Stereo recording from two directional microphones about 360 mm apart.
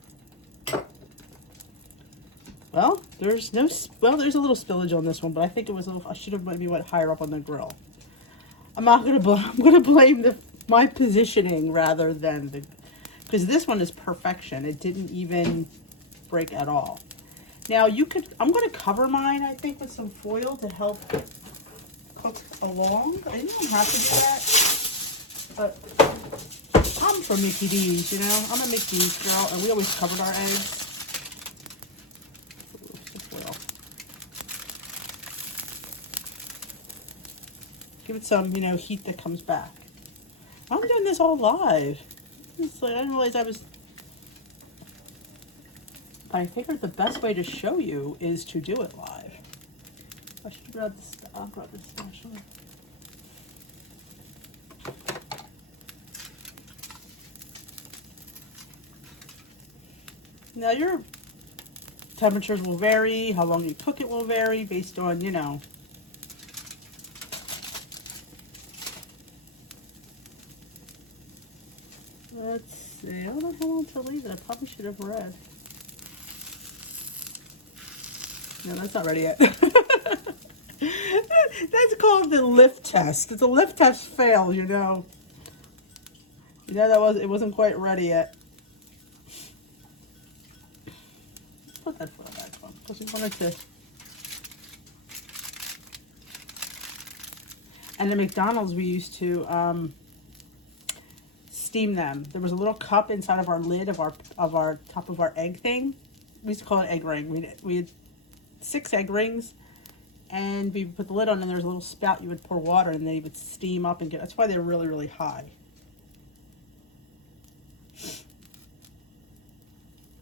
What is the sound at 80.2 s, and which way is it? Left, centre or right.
Speech, centre.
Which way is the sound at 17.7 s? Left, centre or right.
Centre.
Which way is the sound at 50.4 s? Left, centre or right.
Centre.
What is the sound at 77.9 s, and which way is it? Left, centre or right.
Sizzle, centre.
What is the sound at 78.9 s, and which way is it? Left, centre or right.
Speech, centre.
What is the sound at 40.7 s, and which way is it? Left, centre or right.
Speech, centre.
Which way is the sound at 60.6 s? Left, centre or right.
Centre.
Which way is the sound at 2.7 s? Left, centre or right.
Centre.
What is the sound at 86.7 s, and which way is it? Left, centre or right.
Speech, centre.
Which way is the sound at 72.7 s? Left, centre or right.
Centre.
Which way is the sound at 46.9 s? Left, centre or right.
Centre.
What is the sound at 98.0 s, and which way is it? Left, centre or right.
Speech, centre.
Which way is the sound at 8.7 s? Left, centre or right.
Centre.